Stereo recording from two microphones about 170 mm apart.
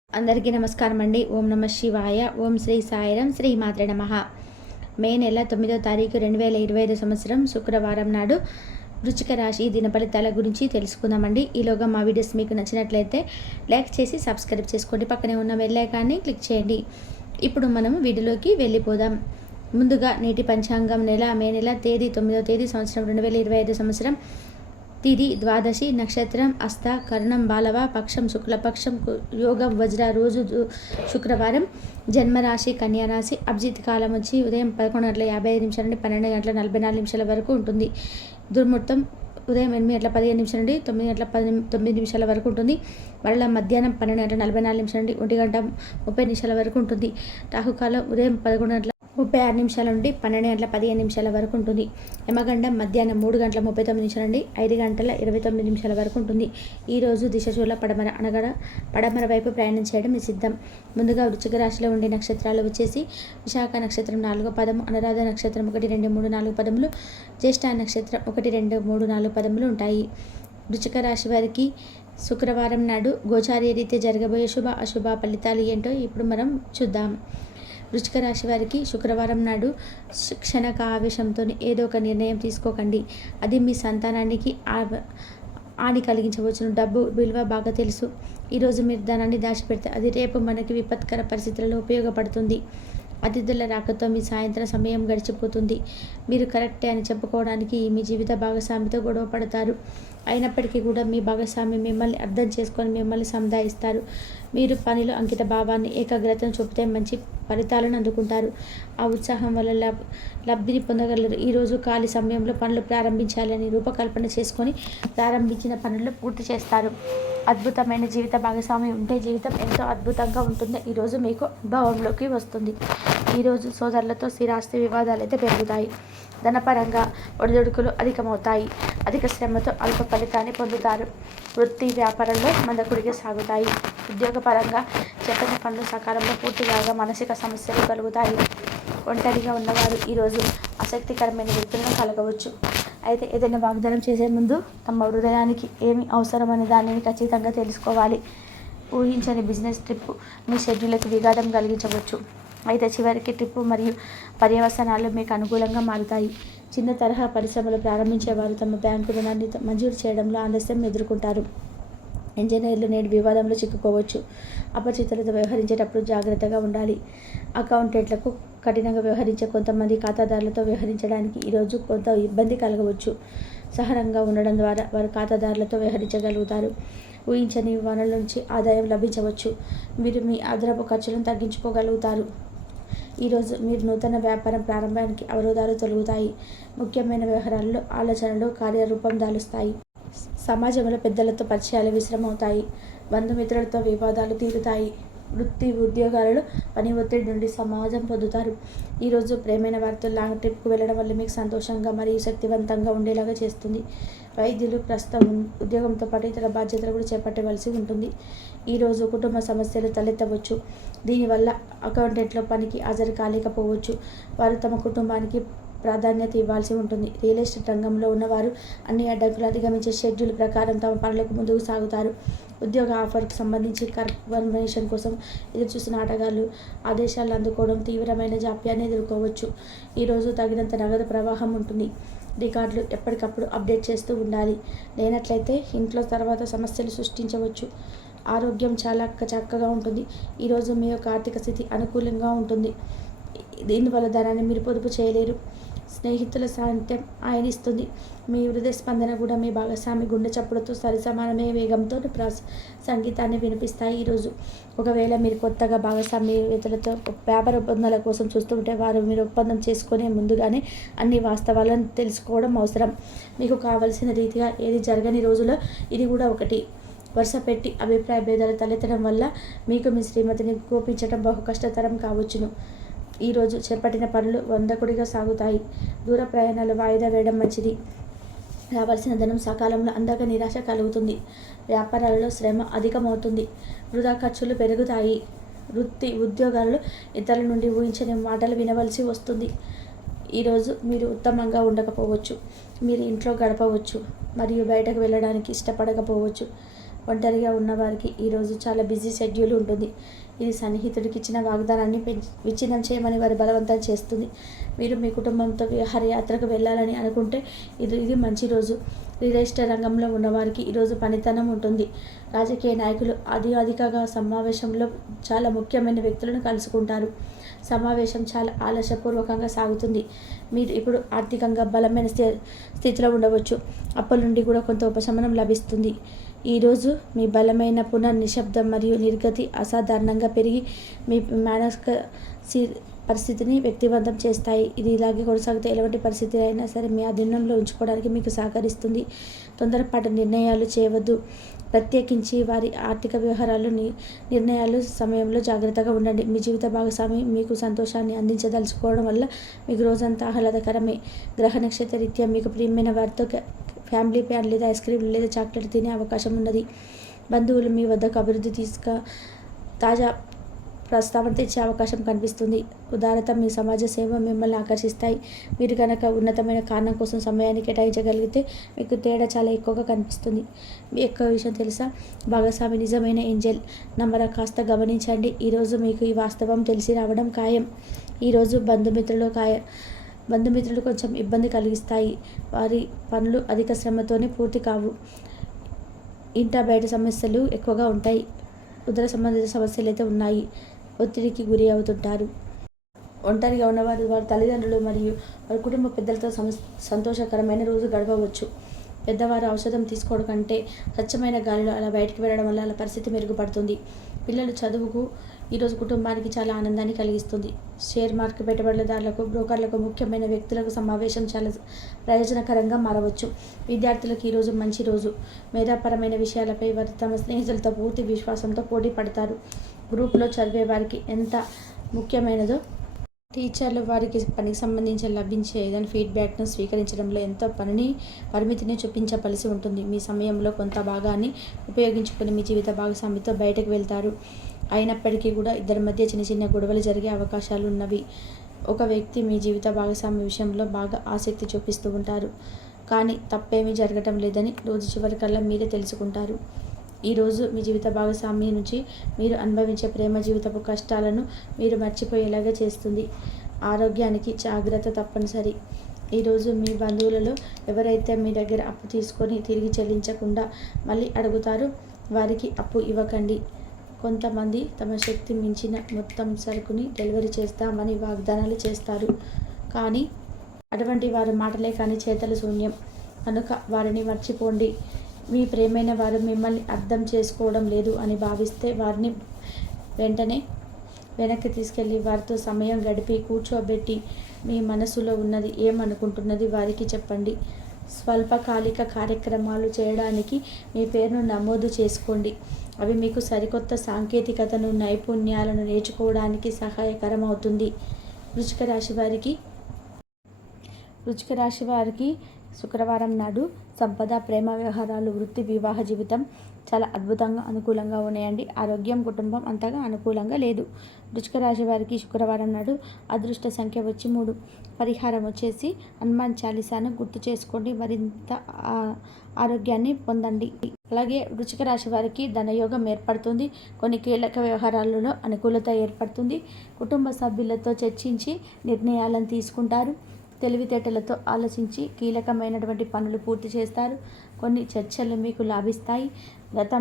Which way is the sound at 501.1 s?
30° left (ahead or behind).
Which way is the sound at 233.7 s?
15° left (ahead or behind).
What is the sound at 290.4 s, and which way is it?
A woman's voice, 20° left (ahead or behind).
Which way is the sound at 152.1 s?
20° left (ahead or behind).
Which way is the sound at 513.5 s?
35° left (ahead or behind).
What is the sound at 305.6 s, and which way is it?
A woman's voice, 20° left (ahead or behind).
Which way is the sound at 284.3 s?
20° left (ahead or behind).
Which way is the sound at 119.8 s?
5° left (ahead or behind).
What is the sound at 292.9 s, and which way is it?
A woman's voice, 20° left (ahead or behind).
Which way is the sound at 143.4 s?
20° right (ahead or behind).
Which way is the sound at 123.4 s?
5° right (ahead or behind).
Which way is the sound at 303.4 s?
20° left (ahead or behind).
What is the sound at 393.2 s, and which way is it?
A woman's voice, 20° left (ahead or behind).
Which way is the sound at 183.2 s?
15° left (ahead or behind).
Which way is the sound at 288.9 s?
20° left (ahead or behind).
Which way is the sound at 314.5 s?
20° left (ahead or behind).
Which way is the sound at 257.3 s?
10° left (ahead or behind).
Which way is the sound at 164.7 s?
10° left (ahead or behind).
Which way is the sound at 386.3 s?
20° left (ahead or behind).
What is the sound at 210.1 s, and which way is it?
A woman's voice, 15° left (ahead or behind).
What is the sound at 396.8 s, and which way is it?
A woman's voice, 20° left (ahead or behind).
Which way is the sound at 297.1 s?
20° left (ahead or behind).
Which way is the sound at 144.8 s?
20° left (ahead or behind).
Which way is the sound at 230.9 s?
20° left (ahead or behind).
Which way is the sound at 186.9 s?
15° left (ahead or behind).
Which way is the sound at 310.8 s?
20° left (ahead or behind).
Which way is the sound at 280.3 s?
20° left (ahead or behind).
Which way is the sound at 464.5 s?
25° left (ahead or behind).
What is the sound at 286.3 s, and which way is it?
A woman's voice, 20° left (ahead or behind).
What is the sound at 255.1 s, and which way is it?
A woman's voice, 15° left (ahead or behind).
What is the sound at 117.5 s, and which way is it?
A woman's voice, 15° left (ahead or behind).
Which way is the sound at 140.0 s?
15° left (ahead or behind).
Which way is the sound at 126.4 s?
5° right (ahead or behind).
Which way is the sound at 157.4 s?
10° left (ahead or behind).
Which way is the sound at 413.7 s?
20° left (ahead or behind).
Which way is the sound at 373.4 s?
20° left (ahead or behind).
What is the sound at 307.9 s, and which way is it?
A woman's voice, 20° left (ahead or behind).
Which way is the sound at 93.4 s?
15° left (ahead or behind).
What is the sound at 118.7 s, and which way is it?
A woman's voice, 10° right (ahead or behind).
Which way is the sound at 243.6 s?
20° left (ahead or behind).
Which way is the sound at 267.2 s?
20° left (ahead or behind).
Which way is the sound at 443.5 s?
20° left (ahead or behind).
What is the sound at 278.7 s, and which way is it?
A woman's voice, 25° left (ahead or behind).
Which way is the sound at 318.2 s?
20° left (ahead or behind).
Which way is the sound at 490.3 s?
20° left (ahead or behind).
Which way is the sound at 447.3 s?
20° left (ahead or behind).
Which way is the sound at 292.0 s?
40° left (ahead or behind).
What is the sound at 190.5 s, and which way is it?
A woman's voice, 15° left (ahead or behind).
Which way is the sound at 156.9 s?
20° left (ahead or behind).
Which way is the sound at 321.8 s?
15° left (ahead or behind).